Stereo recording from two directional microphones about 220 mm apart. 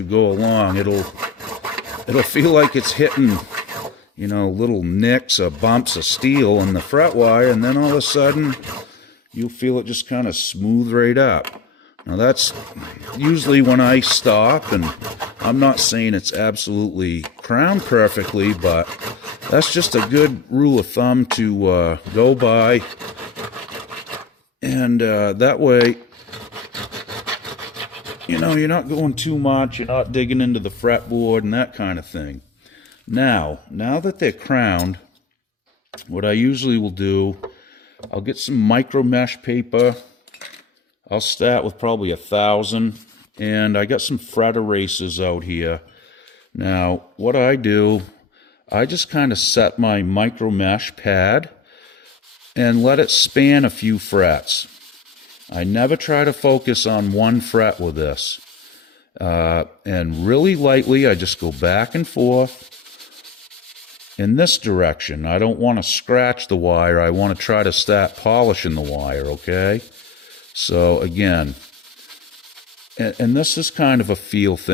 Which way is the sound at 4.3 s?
50° left (ahead or behind).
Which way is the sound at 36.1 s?
40° left (ahead or behind).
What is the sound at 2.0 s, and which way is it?
Speech, 55° left (ahead or behind).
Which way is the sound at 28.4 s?
50° left (ahead or behind).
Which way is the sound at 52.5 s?
50° left (ahead or behind).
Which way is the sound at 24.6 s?
45° left (ahead or behind).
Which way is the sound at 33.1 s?
45° left (ahead or behind).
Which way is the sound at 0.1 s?
55° left (ahead or behind).